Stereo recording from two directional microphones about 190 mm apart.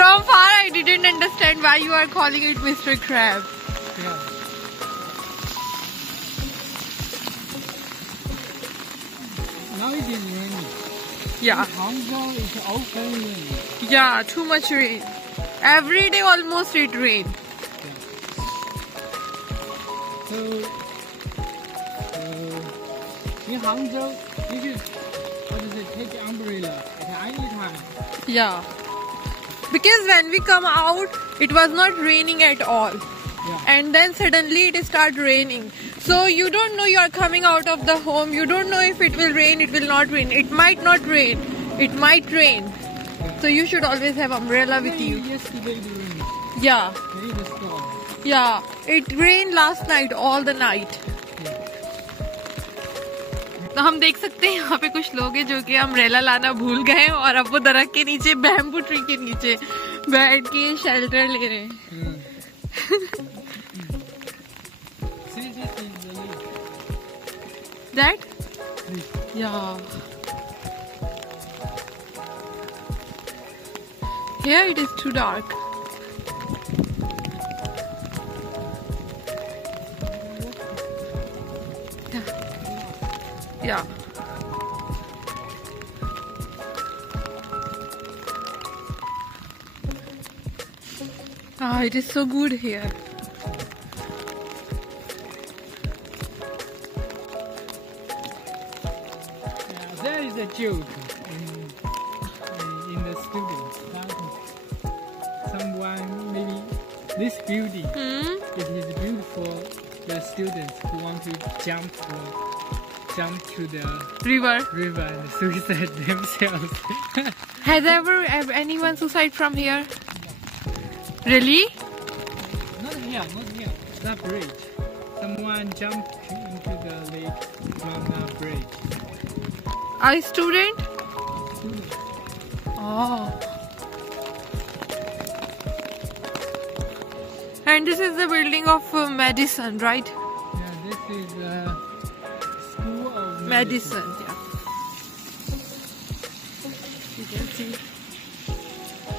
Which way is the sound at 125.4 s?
50° right (ahead or behind).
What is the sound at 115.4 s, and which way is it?
Speech, 55° right (ahead or behind).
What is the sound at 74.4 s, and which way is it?
Speech, 25° left (ahead or behind).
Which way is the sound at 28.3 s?
25° left (ahead or behind).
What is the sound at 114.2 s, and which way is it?
Speech, 5° left (ahead or behind).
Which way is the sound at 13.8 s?
10° left (ahead or behind).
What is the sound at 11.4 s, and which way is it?
Speech, 5° left (ahead or behind).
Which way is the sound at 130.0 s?
5° right (ahead or behind).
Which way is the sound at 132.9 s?
20° left (ahead or behind).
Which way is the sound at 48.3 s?
25° left (ahead or behind).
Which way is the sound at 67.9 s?
15° left (ahead or behind).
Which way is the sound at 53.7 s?
5° left (ahead or behind).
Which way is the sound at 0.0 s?
15° left (ahead or behind).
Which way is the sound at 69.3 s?
30° left (ahead or behind).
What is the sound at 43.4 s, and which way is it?
Speech, 15° left (ahead or behind).